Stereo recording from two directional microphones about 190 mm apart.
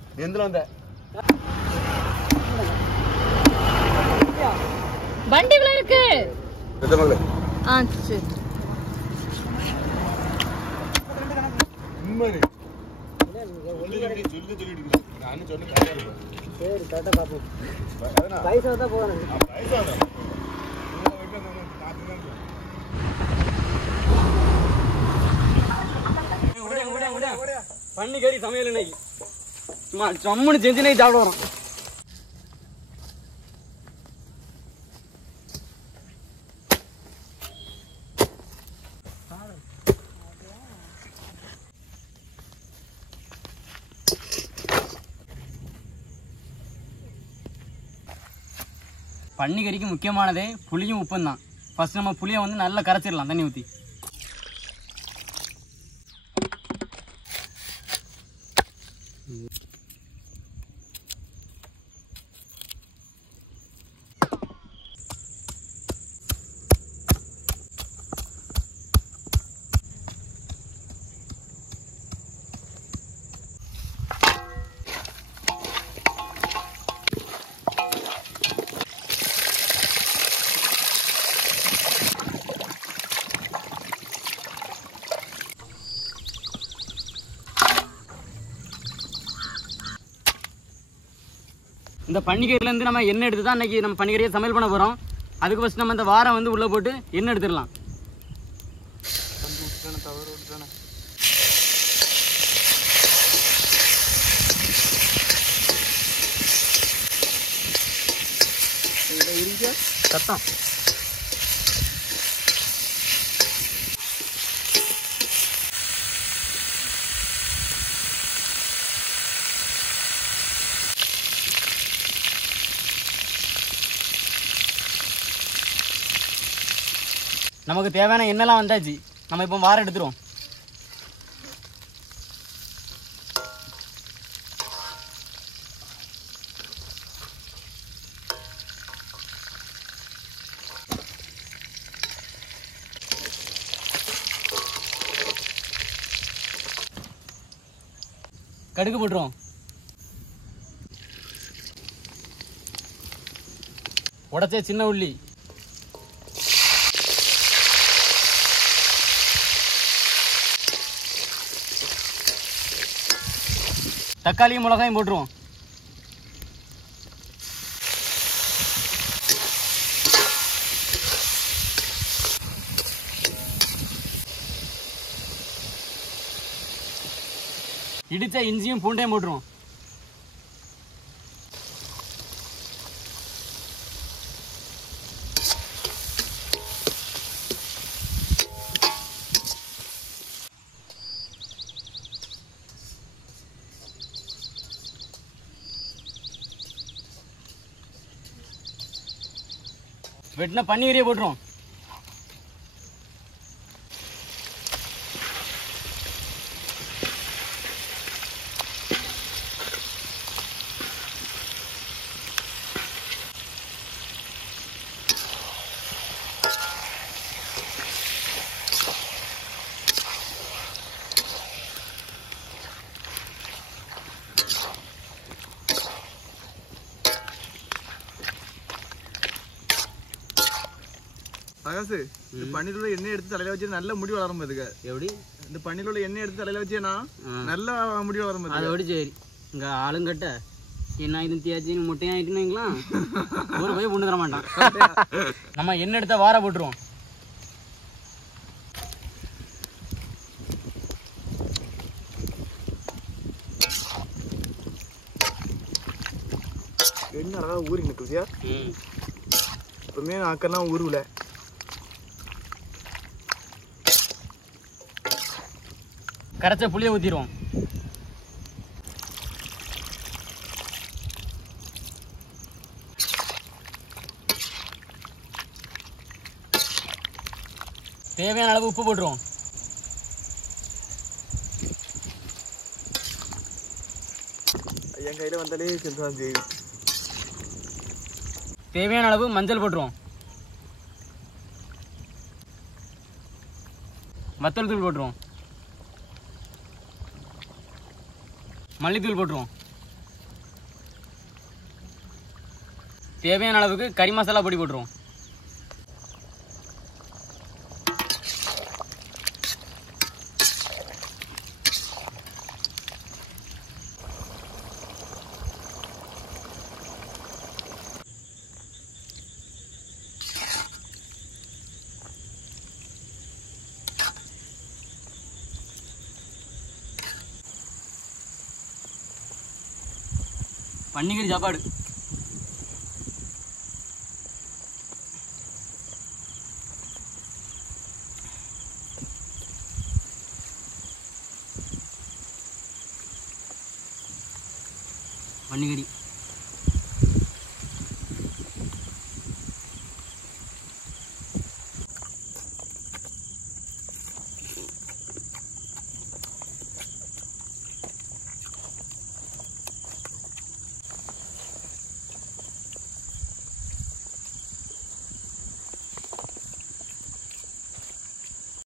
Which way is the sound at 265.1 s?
15° right (ahead or behind).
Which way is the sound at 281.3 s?
50° right (ahead or behind).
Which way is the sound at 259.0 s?
15° right (ahead or behind).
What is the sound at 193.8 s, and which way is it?
Bird vocalization, centre (ahead or behind).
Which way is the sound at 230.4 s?
20° right (ahead or behind).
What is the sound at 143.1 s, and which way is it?
Frying, 5° right (ahead or behind).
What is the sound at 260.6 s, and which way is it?
Speech, centre (ahead or behind).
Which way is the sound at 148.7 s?
15° right (ahead or behind).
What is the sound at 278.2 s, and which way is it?
Speech, 10° right (ahead or behind).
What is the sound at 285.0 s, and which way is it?
Speech, 15° left (ahead or behind).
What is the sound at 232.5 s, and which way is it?
Speech, centre (ahead or behind).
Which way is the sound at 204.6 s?
5° right (ahead or behind).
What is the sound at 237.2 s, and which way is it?
Speech, 15° right (ahead or behind).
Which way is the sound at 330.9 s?
Centre (ahead or behind).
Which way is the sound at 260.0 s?
10° left (ahead or behind).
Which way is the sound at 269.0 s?
Centre (ahead or behind).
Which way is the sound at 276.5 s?
Centre (ahead or behind).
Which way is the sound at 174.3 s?
15° right (ahead or behind).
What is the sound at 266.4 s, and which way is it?
Speech, 5° right (ahead or behind).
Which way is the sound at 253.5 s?
20° right (ahead or behind).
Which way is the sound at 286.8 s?
15° right (ahead or behind).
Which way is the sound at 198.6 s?
Centre (ahead or behind).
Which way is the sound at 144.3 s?
15° right (ahead or behind).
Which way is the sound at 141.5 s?
55° right (ahead or behind).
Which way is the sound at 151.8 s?
5° right (ahead or behind).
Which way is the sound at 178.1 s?
10° right (ahead or behind).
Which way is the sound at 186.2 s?
20° right (ahead or behind).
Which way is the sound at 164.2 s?
10° right (ahead or behind).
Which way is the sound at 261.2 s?
10° right (ahead or behind).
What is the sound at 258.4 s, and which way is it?
Speech, 30° right (ahead or behind).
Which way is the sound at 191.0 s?
Centre (ahead or behind).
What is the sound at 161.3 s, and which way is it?
Frying, 10° right (ahead or behind).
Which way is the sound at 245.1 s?
5° left (ahead or behind).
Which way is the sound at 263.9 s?
15° right (ahead or behind).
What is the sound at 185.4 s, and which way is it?
Stir, centre (ahead or behind).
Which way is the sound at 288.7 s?
Centre (ahead or behind).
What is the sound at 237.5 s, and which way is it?
Speech, centre (ahead or behind).